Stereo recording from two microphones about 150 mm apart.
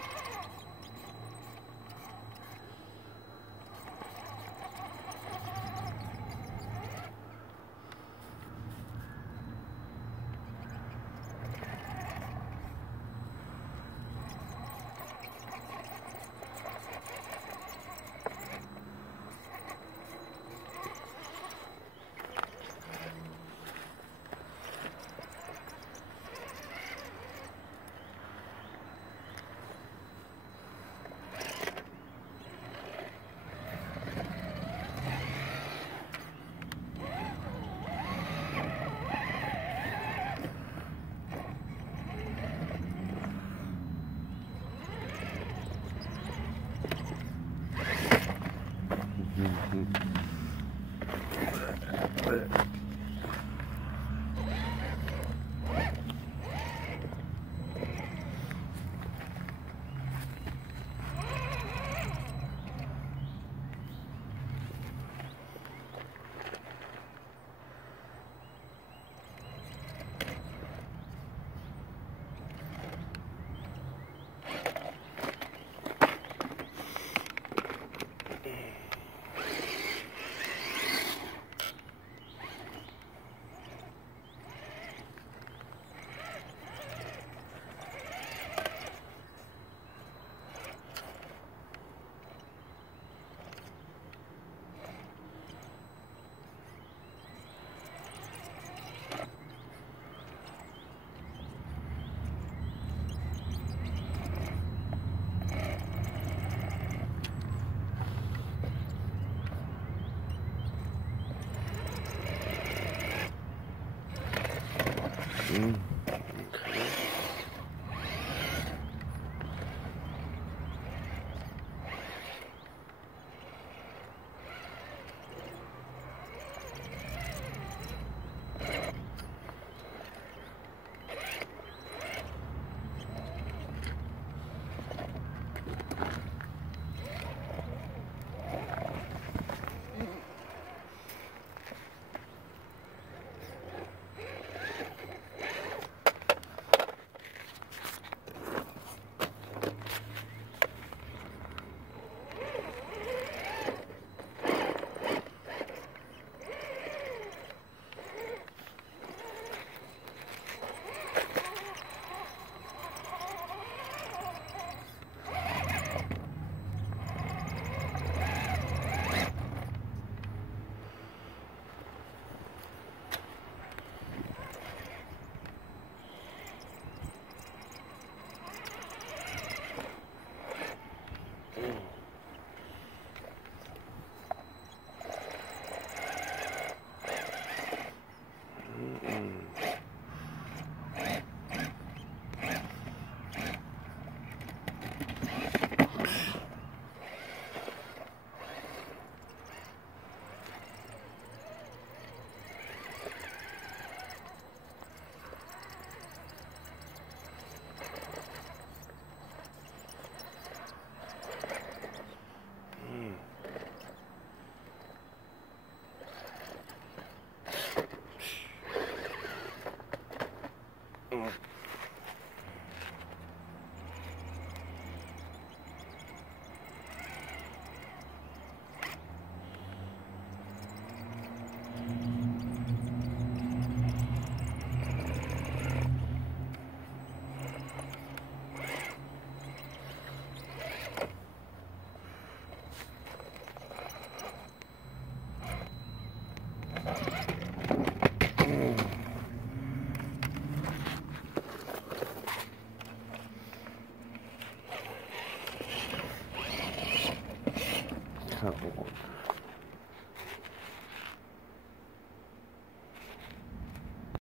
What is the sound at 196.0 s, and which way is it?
Vehicle, 20° left (ahead or behind).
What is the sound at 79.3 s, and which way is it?
Zipper, 20° right (ahead or behind).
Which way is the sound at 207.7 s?
5° left (ahead or behind).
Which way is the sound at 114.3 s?
10° left (ahead or behind).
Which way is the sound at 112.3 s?
5° left (ahead or behind).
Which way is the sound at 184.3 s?
5° right (ahead or behind).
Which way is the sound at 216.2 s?
5° left (ahead or behind).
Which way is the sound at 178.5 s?
Centre (ahead or behind).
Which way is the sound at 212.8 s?
5° right (ahead or behind).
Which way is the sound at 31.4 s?
Centre (ahead or behind).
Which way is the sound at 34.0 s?
Centre (ahead or behind).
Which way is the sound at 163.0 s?
5° right (ahead or behind).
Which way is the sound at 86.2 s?
Centre (ahead or behind).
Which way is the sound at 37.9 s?
20° right (ahead or behind).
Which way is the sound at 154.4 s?
5° right (ahead or behind).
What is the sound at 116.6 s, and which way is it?
Tools, centre (ahead or behind).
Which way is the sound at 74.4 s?
Centre (ahead or behind).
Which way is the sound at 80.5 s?
10° left (ahead or behind).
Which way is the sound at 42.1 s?
5° left (ahead or behind).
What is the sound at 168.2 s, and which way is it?
Vehicle, 15° left (ahead or behind).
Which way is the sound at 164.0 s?
10° left (ahead or behind).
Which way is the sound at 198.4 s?
10° left (ahead or behind).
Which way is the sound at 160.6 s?
80° right.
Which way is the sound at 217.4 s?
5° left (ahead or behind).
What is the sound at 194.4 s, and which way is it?
Vehicle, 5° right (ahead or behind).